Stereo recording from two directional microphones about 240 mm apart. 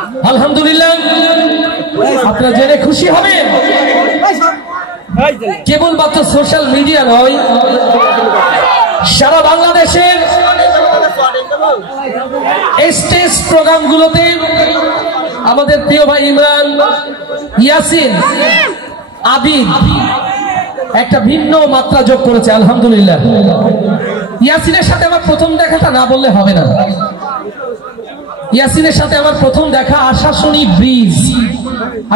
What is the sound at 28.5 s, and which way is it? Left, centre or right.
A man's voice, centre.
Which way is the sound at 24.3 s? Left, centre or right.
Centre.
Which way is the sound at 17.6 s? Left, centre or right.
Centre.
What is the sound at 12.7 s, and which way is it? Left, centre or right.
A man's voice, centre.